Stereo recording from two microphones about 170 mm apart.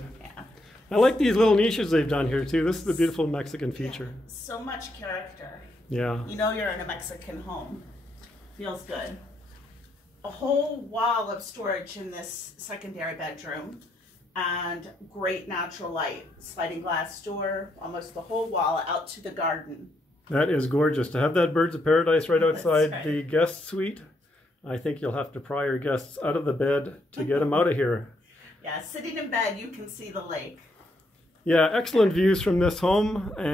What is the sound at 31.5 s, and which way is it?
Speech, 5° left (ahead or behind).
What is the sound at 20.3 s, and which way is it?
Speech, 5° left (ahead or behind).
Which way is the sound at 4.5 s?
20° left (ahead or behind).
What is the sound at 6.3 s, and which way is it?
A woman's voice, 15° left (ahead or behind).